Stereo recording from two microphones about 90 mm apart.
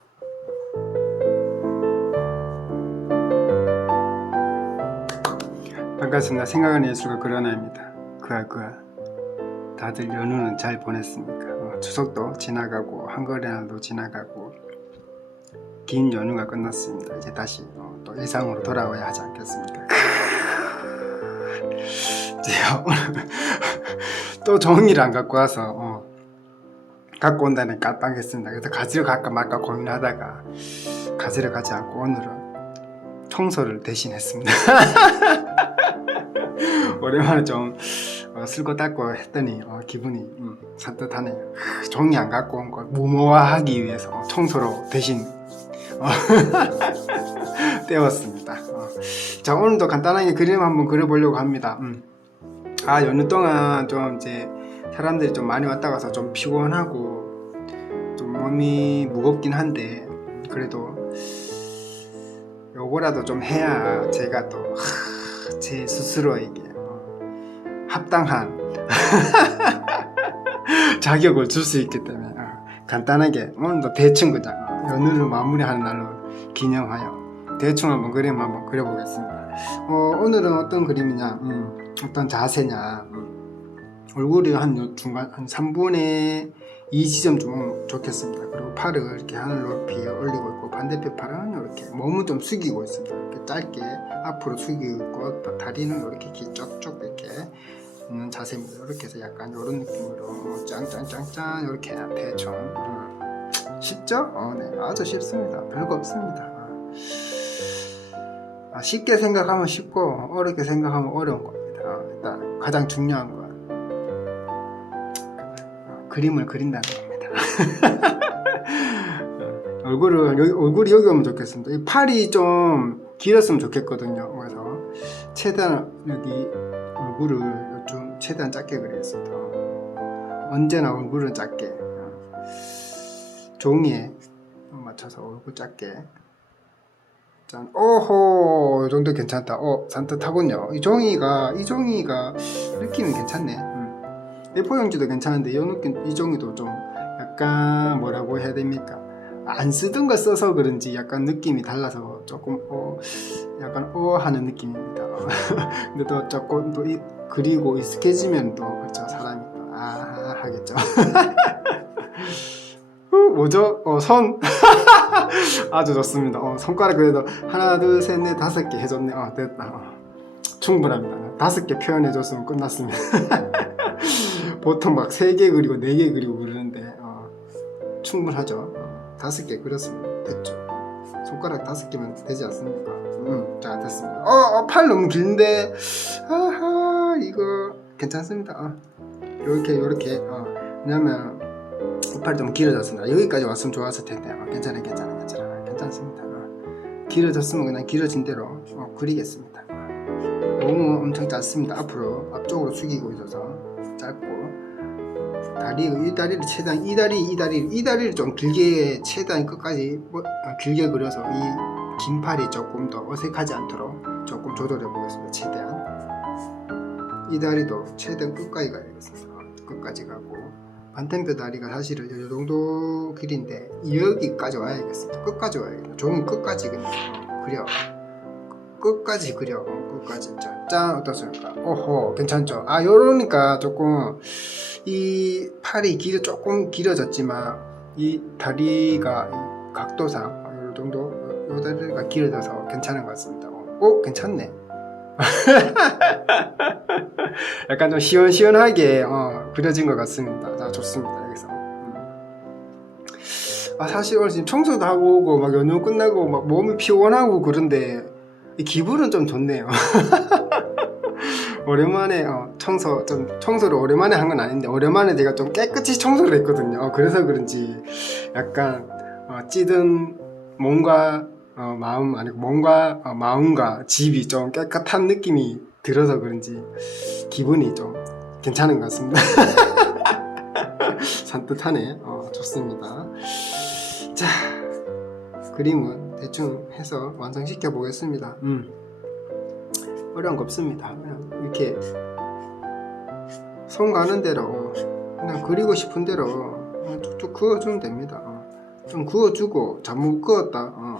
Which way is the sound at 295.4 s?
25° left (ahead or behind).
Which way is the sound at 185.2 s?
5° right (ahead or behind).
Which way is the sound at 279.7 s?
60° left (ahead or behind).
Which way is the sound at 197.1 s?
45° left (ahead or behind).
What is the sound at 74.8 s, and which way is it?
Speech, 35° left (ahead or behind).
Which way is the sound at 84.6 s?
40° left (ahead or behind).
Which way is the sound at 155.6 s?
50° left (ahead or behind).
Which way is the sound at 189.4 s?
10° left (ahead or behind).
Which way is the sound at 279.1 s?
35° left (ahead or behind).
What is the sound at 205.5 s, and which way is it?
Speech, 30° left (ahead or behind).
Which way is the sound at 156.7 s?
35° left (ahead or behind).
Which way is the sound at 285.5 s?
40° left (ahead or behind).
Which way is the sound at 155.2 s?
30° left (ahead or behind).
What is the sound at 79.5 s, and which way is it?
Music, 15° left (ahead or behind).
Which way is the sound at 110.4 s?
45° left (ahead or behind).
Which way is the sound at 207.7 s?
5° left (ahead or behind).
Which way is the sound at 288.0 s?
75° left (ahead or behind).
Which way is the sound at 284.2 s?
35° left (ahead or behind).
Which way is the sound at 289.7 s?
45° left (ahead or behind).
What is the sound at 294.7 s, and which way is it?
Music, centre (ahead or behind).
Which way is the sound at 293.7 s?
35° left (ahead or behind).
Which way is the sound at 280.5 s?
45° left (ahead or behind).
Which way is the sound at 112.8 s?
45° left (ahead or behind).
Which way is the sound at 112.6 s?
35° left (ahead or behind).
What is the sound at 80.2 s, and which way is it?
Speech, 65° left (ahead or behind).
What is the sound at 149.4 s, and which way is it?
Speech, 50° left (ahead or behind).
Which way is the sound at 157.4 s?
55° left (ahead or behind).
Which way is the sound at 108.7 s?
45° left (ahead or behind).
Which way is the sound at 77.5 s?
5° left (ahead or behind).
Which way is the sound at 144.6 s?
35° left (ahead or behind).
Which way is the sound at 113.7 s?
Centre (ahead or behind).